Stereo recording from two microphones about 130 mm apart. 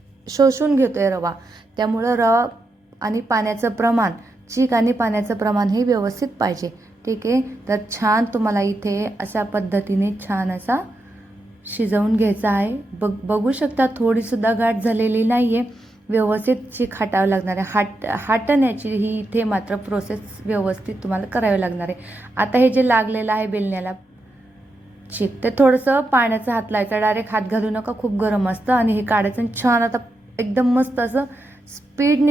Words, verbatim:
शोषून घेतो आहे रवा. त्यामुळं रवा आणि पाण्याचं प्रमाण, चीक आणि पाण्याचं प्रमाण हे व्यवस्थित पाहिजे. ठीक आहे. तर छान तुम्हाला इथे अशा पद्धतीने छान असा शिजवून घ्यायचा आहे. बघ बघू शकता थोडीसुद्धा गाठ झालेली नाही आहे. व्यवस्थित चीक हाटावं लागणार आहे. हाट हाटण्याची ही इथे मात्र प्रोसेस व्यवस्थित तुम्हाला करावी लागणार आहे. आता हे जे लागलेलं आहे बेलण्याला चीक, ते थोडंसं पाण्याचा हात लावायचा, डायरेक्ट हात घालू नका, खूप गरम असतं. आणि हे काढायचं छान आता एकदम मस्त असं स्पीडने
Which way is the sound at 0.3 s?
25° right (ahead or behind).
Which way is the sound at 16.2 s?
15° right (ahead or behind).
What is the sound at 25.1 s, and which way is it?
A woman's voice, 15° right (ahead or behind).